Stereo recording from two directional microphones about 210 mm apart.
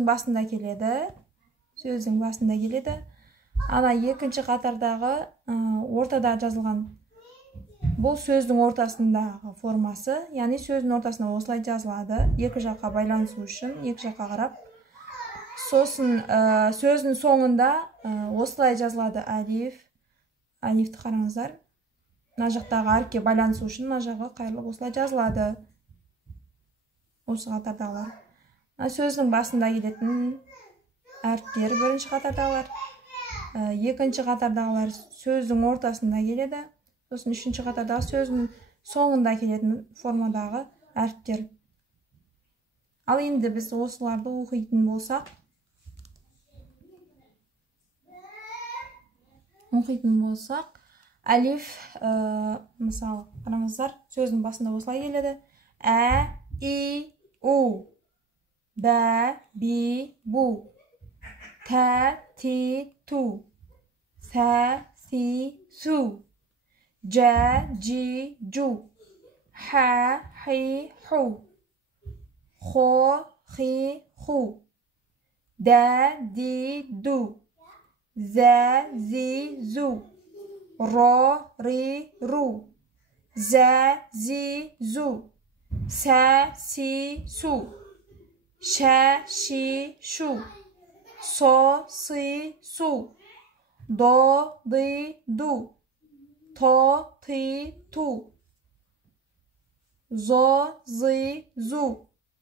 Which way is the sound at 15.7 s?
45° right (ahead or behind).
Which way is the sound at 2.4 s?
45° right (ahead or behind).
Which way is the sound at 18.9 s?
50° right (ahead or behind).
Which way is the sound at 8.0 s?
45° right (ahead or behind).